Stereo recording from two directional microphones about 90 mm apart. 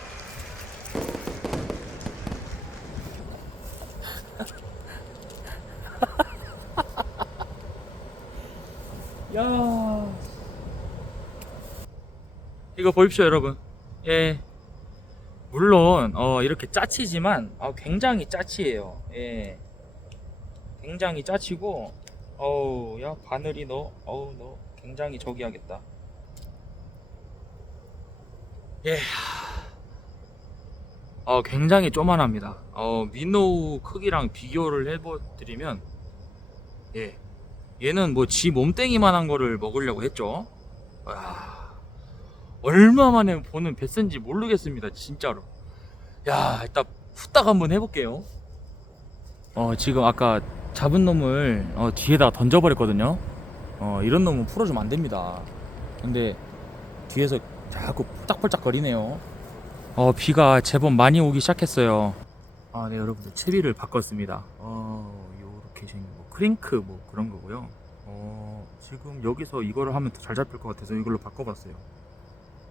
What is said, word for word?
야, 이거 보십시오 여러분. 예, 물론 어 이렇게 짜치지만 어, 굉장히 짜치예요. 예, 굉장히 짜치고 어우 야 바늘이 너 어우 너 굉장히 저기 하겠다. 예, 어 굉장히 쪼만합니다. 어 민노우 크기랑 비교를 해보드리면 예, 얘는 뭐 지 몸땡이만한 거를 먹으려고 했죠. 와, 얼마만에 보는 뱃새인지 모르겠습니다 진짜로. 야, 일단 후딱 한번 해볼게요. 어 지금 아까 잡은 놈을 어, 뒤에다 던져버렸거든요. 어 이런 놈은 풀어주면 안됩니다. 근데 뒤에서 자꾸 폴짝폴짝 거리네요. 어 비가 제법 많이 오기 시작했어요. 아 네, 여러분들 채비를 바꿨습니다. 어 요렇게 생긴 뭐 크랭크 뭐 그런 거고요. 어 지금 여기서 이거를 하면 더 잘 잡힐 것 같아서 이걸로 바꿔봤어요.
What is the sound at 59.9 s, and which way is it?
Speech, 5° right (ahead or behind).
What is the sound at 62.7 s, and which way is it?
Speech, 35° right (ahead or behind).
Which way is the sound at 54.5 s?
35° right (ahead or behind).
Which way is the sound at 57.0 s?
30° right (ahead or behind).